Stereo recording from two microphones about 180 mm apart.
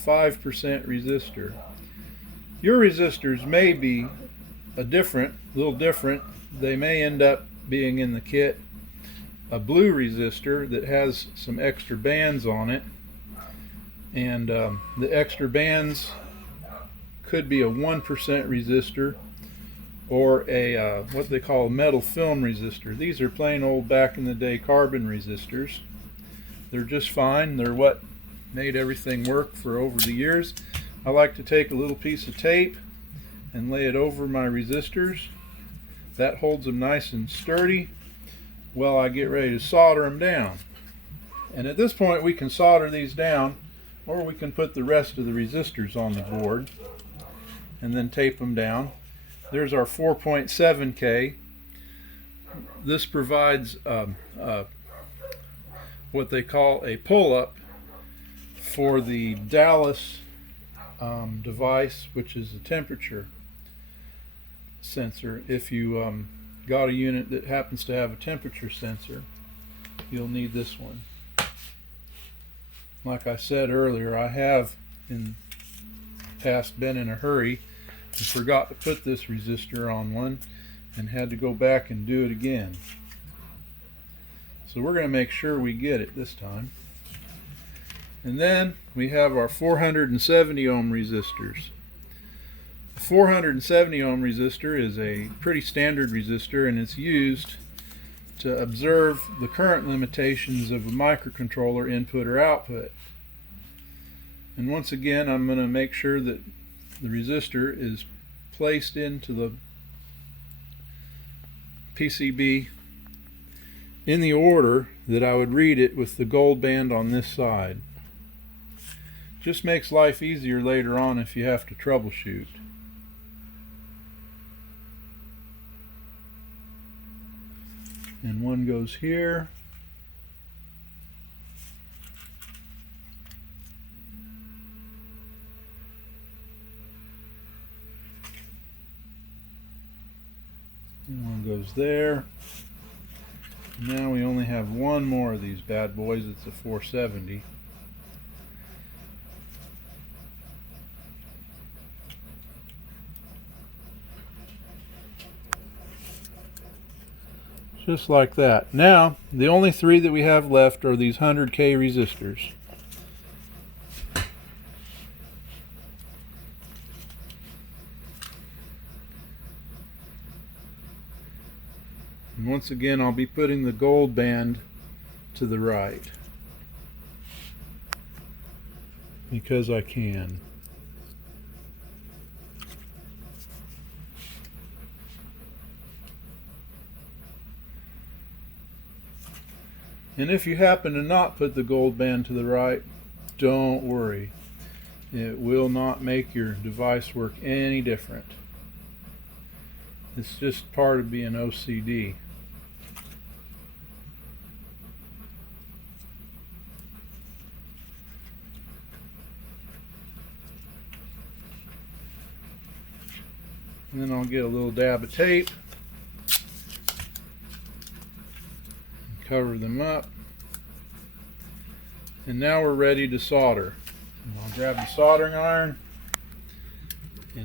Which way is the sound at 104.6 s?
55° left (ahead or behind).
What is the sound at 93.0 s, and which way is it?
Speech, 65° left (ahead or behind).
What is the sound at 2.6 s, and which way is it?
Speech, 60° left (ahead or behind).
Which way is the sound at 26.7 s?
55° left (ahead or behind).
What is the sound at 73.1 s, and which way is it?
Speech, 65° left (ahead or behind).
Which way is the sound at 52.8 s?
90° left.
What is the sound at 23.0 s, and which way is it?
Speech, 60° left (ahead or behind).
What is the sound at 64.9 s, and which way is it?
Speech, 65° left (ahead or behind).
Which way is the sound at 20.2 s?
55° left (ahead or behind).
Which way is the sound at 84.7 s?
55° left (ahead or behind).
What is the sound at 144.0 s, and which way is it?
Speech, 55° left (ahead or behind).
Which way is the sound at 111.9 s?
65° left (ahead or behind).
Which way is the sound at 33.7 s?
55° left (ahead or behind).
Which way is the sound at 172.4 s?
65° left (ahead or behind).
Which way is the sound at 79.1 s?
45° left (ahead or behind).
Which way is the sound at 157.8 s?
55° left (ahead or behind).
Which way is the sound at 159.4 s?
50° left (ahead or behind).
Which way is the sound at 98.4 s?
60° left (ahead or behind).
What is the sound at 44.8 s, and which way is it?
Speech, 50° left (ahead or behind).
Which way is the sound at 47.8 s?
45° left (ahead or behind).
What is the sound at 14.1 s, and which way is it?
Speech, 60° left (ahead or behind).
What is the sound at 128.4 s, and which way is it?
Speech, 50° left (ahead or behind).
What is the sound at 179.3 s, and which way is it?
Speech, 50° left (ahead or behind).